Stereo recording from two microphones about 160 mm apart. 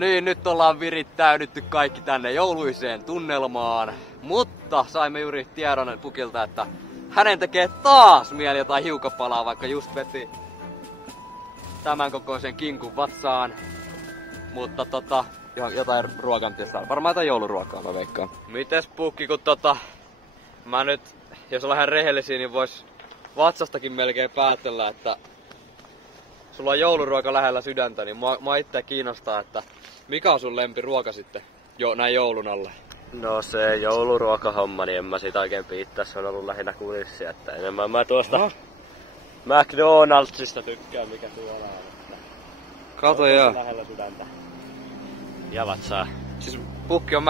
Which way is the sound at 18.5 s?
15° right (ahead or behind).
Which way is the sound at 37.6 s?
35° left (ahead or behind).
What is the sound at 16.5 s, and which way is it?
Speech, 15° left (ahead or behind).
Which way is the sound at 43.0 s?
50° right (ahead or behind).